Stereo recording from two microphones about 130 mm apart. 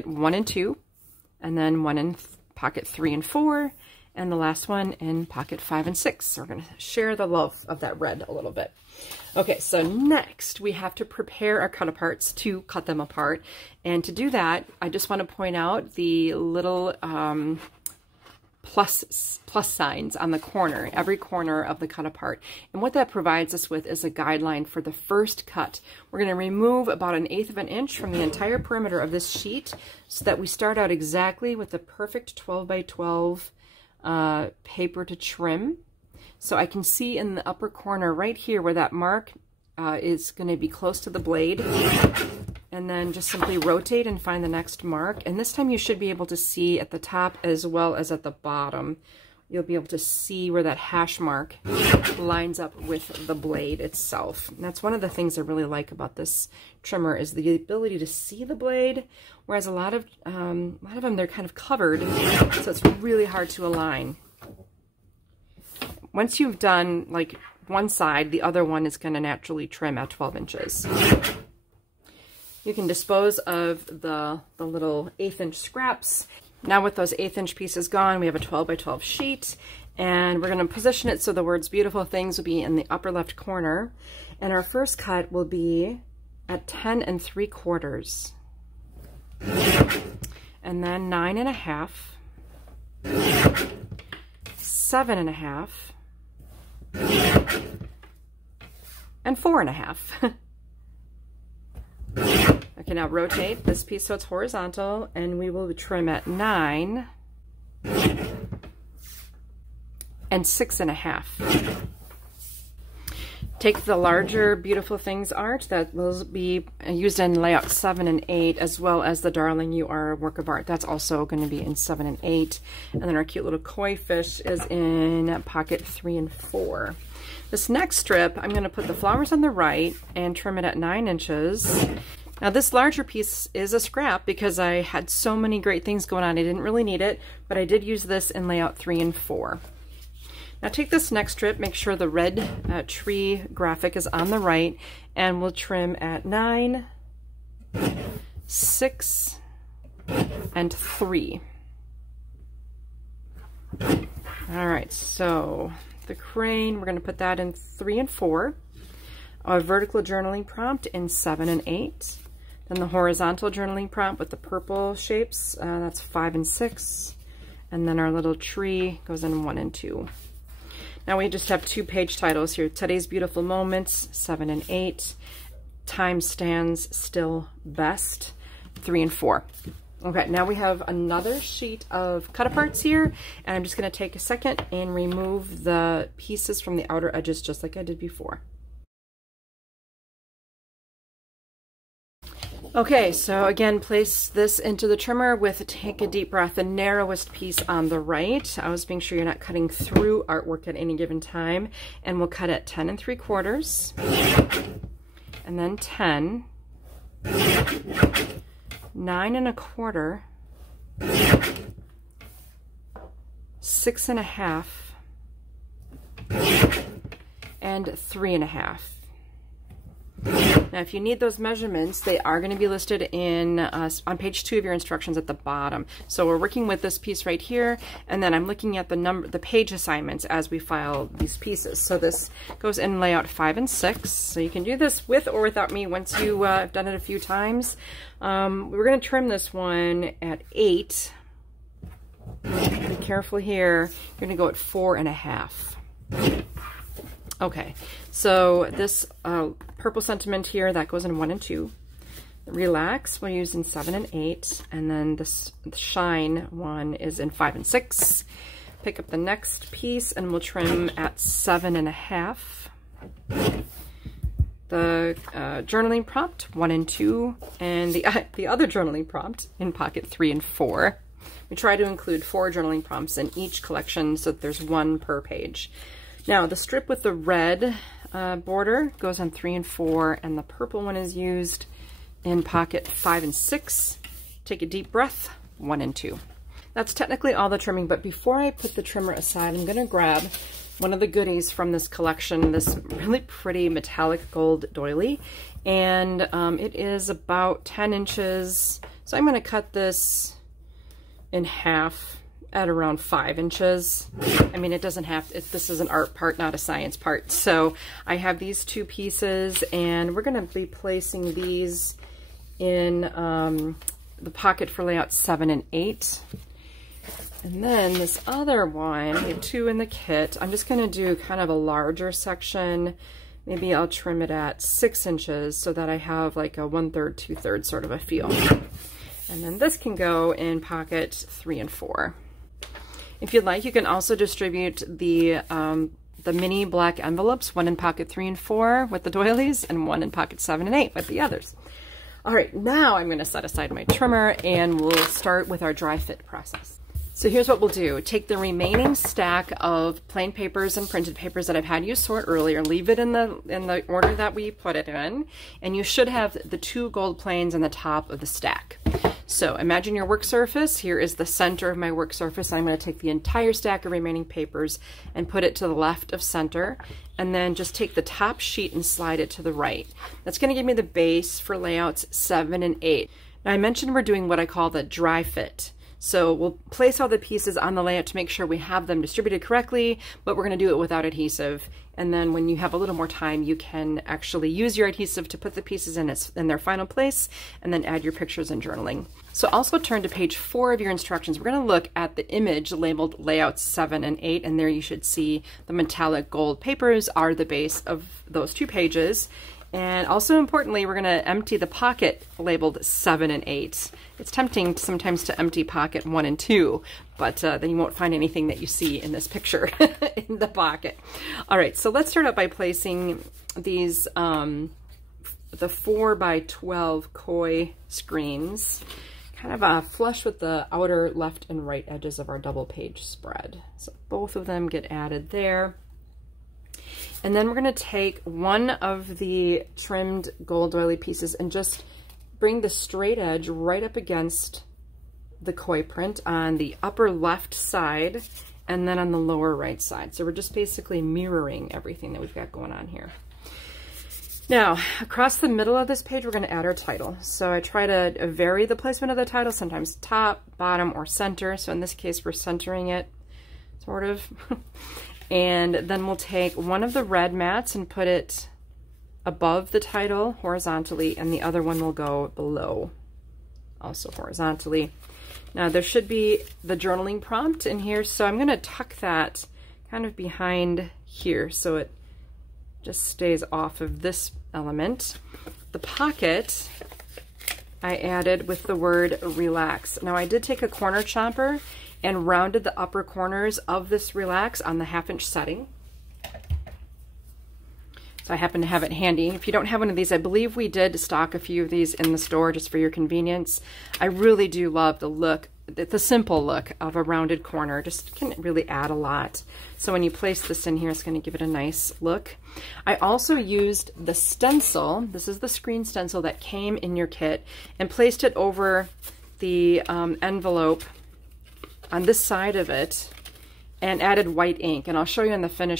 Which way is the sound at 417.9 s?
Centre (ahead or behind).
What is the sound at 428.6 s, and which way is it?
Speech, 5° left (ahead or behind).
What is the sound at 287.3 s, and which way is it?
Speech, 15° left (ahead or behind).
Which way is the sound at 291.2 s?
25° left (ahead or behind).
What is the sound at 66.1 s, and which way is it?
Speech, 15° right (ahead or behind).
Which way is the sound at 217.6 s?
25° right (ahead or behind).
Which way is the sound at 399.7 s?
25° right (ahead or behind).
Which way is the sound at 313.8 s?
10° left (ahead or behind).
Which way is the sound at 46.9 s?
20° right (ahead or behind).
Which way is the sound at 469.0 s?
15° left (ahead or behind).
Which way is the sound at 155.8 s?
5° right (ahead or behind).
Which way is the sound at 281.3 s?
15° left (ahead or behind).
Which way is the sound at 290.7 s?
40° left (ahead or behind).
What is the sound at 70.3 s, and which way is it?
Speech, 20° right (ahead or behind).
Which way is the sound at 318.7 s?
15° left (ahead or behind).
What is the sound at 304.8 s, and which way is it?
Speech, 5° right (ahead or behind).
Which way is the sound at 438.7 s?
Centre (ahead or behind).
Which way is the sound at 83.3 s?
15° left (ahead or behind).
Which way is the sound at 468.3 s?
Centre (ahead or behind).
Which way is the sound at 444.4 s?
5° left (ahead or behind).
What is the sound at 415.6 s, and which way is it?
Speech, 20° right (ahead or behind).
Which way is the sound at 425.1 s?
45° right (ahead or behind).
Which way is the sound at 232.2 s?
15° left (ahead or behind).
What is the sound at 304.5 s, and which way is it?
Speech, 5° right (ahead or behind).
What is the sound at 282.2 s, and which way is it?
Speech, 5° left (ahead or behind).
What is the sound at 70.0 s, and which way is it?
Speech, 15° right (ahead or behind).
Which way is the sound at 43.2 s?
5° right (ahead or behind).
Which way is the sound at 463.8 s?
Centre (ahead or behind).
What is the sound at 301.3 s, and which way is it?
Speech, 25° right (ahead or behind).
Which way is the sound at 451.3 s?
Centre (ahead or behind).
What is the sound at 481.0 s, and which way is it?
Speech, centre (ahead or behind).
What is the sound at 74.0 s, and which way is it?
Speech, 15° left (ahead or behind).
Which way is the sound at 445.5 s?
20° left (ahead or behind).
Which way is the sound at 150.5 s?
15° right (ahead or behind).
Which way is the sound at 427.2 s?
25° right (ahead or behind).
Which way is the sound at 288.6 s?
90° left.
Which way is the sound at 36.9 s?
15° right (ahead or behind).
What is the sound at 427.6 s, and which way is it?
Speech, 15° right (ahead or behind).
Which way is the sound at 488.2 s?
10° left (ahead or behind).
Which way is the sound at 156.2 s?
15° left (ahead or behind).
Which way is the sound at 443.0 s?
25° right (ahead or behind).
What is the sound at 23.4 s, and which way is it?
Speech, 15° right (ahead or behind).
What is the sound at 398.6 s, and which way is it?
Speech, 10° right (ahead or behind).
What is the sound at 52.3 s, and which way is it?
Speech, 15° right (ahead or behind).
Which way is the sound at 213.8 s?
10° right (ahead or behind).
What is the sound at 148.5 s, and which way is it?
Speech, centre (ahead or behind).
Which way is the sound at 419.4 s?
20° left (ahead or behind).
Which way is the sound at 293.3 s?
Centre (ahead or behind).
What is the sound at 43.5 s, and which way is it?
Speech, 20° right (ahead or behind).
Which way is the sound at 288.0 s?
45° left (ahead or behind).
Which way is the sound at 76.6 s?
Centre (ahead or behind).